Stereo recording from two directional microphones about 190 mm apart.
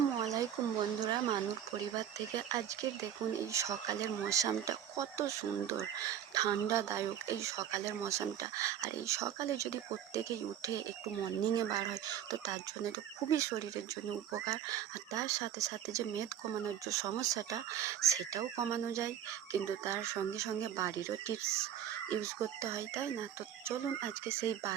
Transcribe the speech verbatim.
আসসালামাইকুম বন্ধুরা, মানুর পরিবার থেকে আজকের দেখুন এই সকালের মৌসুমটা কত সুন্দর ঠান্ডাদায়ক এই সকালের মৌসুমটা। আর এই সকালে যদি প্রত্যেকেই উঠে একটু মর্নিংয়ে বার হয় তো তার জন্য তো খুবই শরীরের জন্য উপকার। আর তার সাথে সাথে যে মেদ কমানোর যে সমস্যাটা সেটাও কমানো যায়, কিন্তু তার সঙ্গে সঙ্গে বাড়িরও টিপস ইউজ করতে হয়, তাই না? তো চলুন আজকে সেই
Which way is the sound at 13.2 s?
15° right (ahead or behind).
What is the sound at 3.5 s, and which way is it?
Speech, 15° right (ahead or behind).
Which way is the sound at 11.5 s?
20° right (ahead or behind).